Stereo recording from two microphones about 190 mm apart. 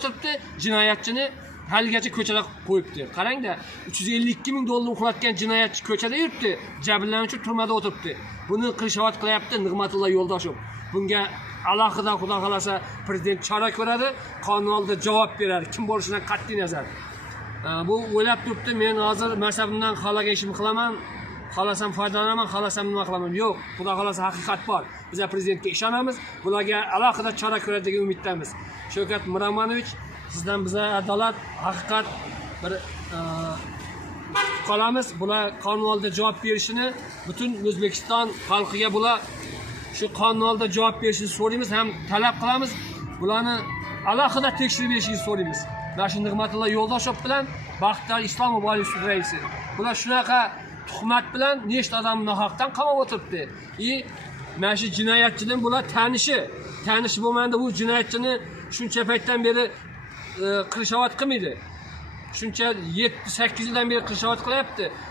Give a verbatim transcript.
Çıktı, jinoyatchini haligacha ko'chada qo'yibdi. Qarang-da, uch yuz ellik ikki ming dollar uxlatgan jinoyatchi ko'chada yuribdi, jabrlanuvchi turmada o'tiribdi. Buni qilishovat qilyapti Nig'matilla Yo'ldoshev. Bunga alohida xudo xolasa prezident chora ko'radi, qonun oldida javob beradi. Kim bo'lishidan qat'iy nazar. Bu o'ylab turibdi, men hozir mansabimdan xalaga ishim qilaman, xolasam foydalanaman, xolasam nima qilaman. Yo'q, xudo xolasa haqiqat bor. Biz prezidentga ishonamiz, bularga alohida chora ko'radi degan umiddamiz. Shavkat Miromonovich, sizdan biza adolat, haqiqat bir qolamiz. Bular qonun oldida javob berishini butun O'zbekiston xalqiga bular shu qonun oldida javob berishini so'raymiz, ham talab qilamiz. Bularni alohida tekshirib berishini so'raymiz. Mana shu Nig'matilla Yo'ldoshev bilan Baxtiyor Islomov Oliy sud raisi. Bular shunaqa tuhmat bilan nechta odam nohaqdan qamab o'tiribdi. И mana shu jinoyatchidan bular tanishi, tanishi bo'lmanda bu jinoyatchini shuncha paytdan beri qilishovat qilmaydi. Shuncha yetti sakkiz yildan beri qilishovat qilyapti.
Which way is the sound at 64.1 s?
10° left (ahead or behind).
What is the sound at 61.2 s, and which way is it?
A man's voice, 25° right (ahead or behind).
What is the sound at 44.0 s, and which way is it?
A man's voice, 15° left (ahead or behind).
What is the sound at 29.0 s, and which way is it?
A man's voice, 15° left (ahead or behind).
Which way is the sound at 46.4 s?
15° left (ahead or behind).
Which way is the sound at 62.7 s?
25° right (ahead or behind).